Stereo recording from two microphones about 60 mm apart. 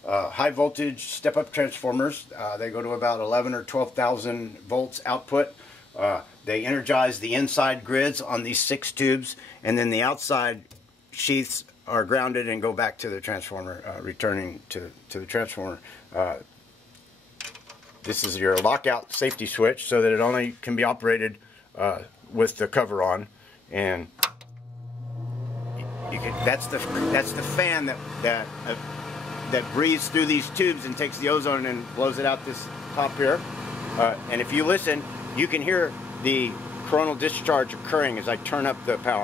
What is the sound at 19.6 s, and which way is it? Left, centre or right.
Speech, left.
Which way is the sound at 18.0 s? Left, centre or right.
Left.